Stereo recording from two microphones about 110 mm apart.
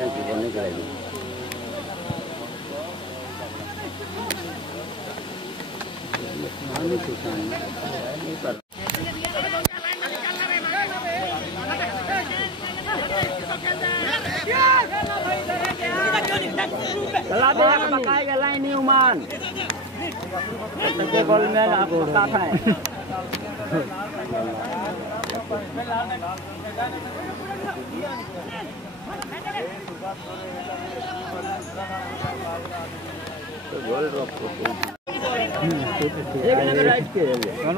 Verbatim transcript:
জীবনে যায়নি। আমি সেখানে kalau dia pakai ke lain ni uman, kita kalau mel aku pakai. Tu gol rock. Hmm, itu itu. Ini kan ada right ke?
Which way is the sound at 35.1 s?
45° left (ahead or behind).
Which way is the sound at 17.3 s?
40° right (ahead or behind).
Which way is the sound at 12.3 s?
45° left (ahead or behind).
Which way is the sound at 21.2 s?
40° right (ahead or behind).